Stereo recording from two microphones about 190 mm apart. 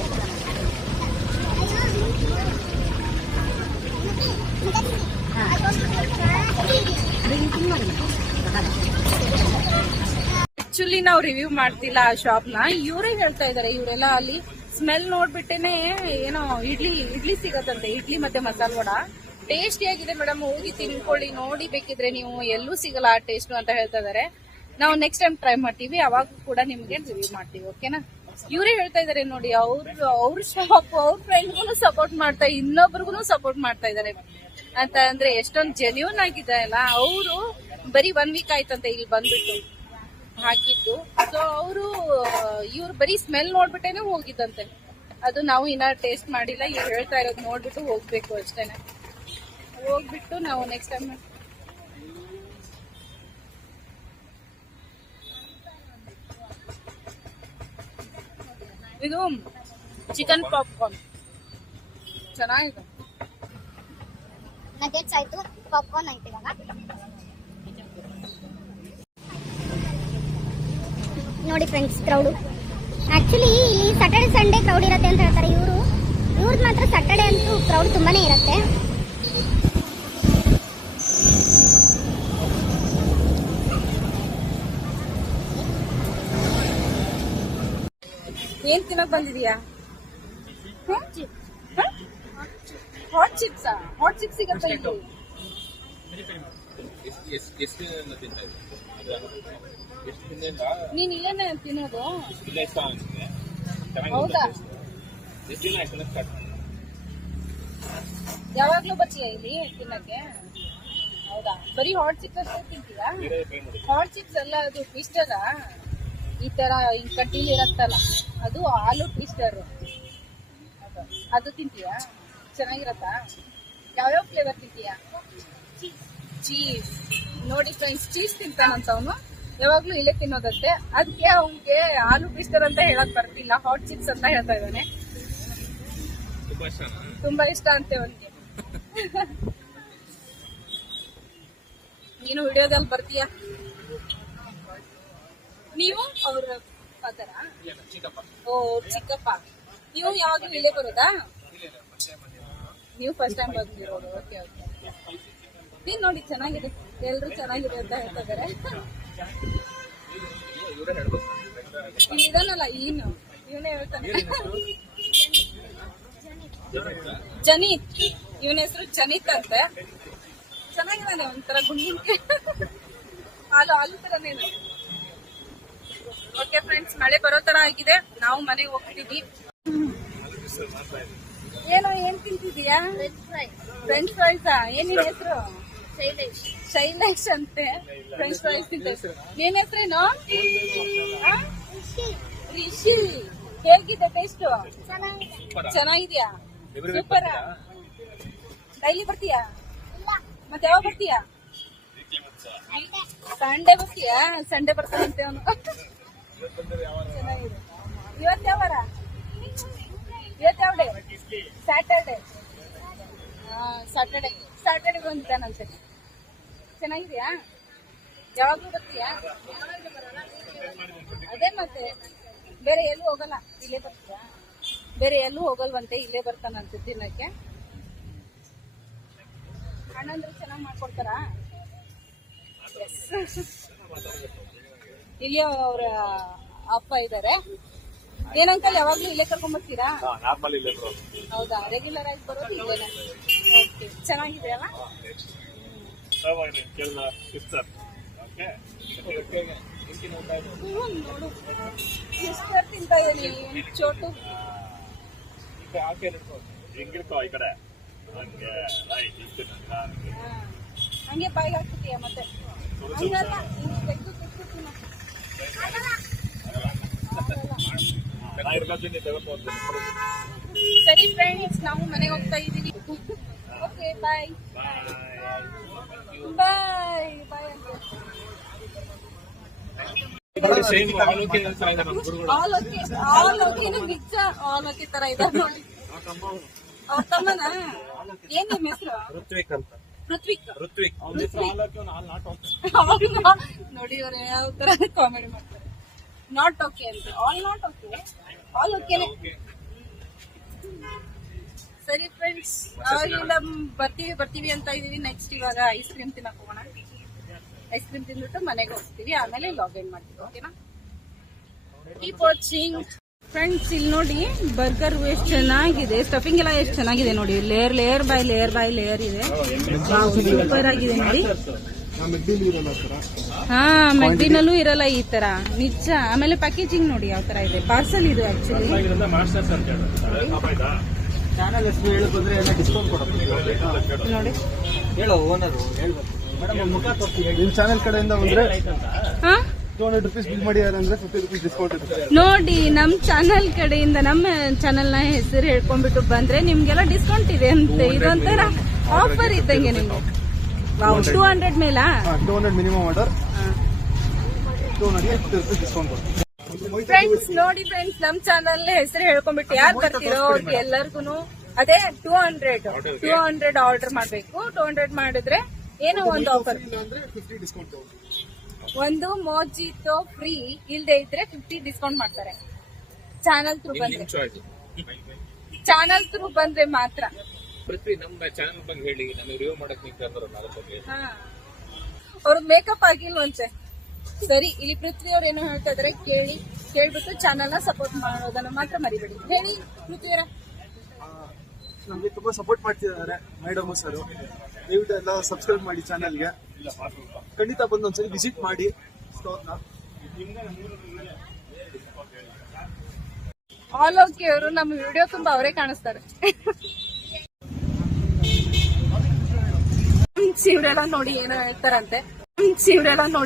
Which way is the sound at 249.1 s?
25° left (ahead or behind).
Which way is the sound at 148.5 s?
30° right (ahead or behind).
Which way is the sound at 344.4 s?
Centre (ahead or behind).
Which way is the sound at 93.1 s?
15° right (ahead or behind).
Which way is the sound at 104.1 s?
20° right (ahead or behind).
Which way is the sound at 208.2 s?
15° left (ahead or behind).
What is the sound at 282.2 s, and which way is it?
A woman's voice, 20° left (ahead or behind).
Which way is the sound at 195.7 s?
25° left (ahead or behind).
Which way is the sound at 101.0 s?
20° right (ahead or behind).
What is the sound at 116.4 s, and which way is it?
A woman's voice, 20° right (ahead or behind).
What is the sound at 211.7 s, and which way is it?
Speech, 15° left (ahead or behind).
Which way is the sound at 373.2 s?
5° right (ahead or behind).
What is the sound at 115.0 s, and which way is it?
A woman's voice, 20° right (ahead or behind).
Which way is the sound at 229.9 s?
10° left (ahead or behind).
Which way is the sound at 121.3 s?
15° right (ahead or behind).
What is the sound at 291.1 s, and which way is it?
A man's voice, 30° left (ahead or behind).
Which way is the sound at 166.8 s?
15° left (ahead or behind).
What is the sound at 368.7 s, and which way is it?
A woman's voice, 15° right (ahead or behind).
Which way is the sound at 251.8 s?
55° right (ahead or behind).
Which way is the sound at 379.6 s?
35° right (ahead or behind).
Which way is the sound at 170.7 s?
15° right (ahead or behind).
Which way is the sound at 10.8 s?
Centre (ahead or behind).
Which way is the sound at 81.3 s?
10° left (ahead or behind).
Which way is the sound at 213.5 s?
20° left (ahead or behind).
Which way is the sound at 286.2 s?
Centre (ahead or behind).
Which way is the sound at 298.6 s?
35° left (ahead or behind).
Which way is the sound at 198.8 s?
25° left (ahead or behind).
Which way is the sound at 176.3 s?
10° right (ahead or behind).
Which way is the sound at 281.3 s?
35° left (ahead or behind).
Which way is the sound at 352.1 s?
10° left (ahead or behind).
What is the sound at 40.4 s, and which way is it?
Speech, centre (ahead or behind).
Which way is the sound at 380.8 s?
10° right (ahead or behind).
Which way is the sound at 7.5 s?
15° left (ahead or behind).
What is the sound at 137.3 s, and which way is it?
A woman's voice, 15° right (ahead or behind).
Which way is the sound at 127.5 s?
20° right (ahead or behind).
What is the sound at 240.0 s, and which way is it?
A man's voice, 15° right (ahead or behind).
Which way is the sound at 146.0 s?
25° right (ahead or behind).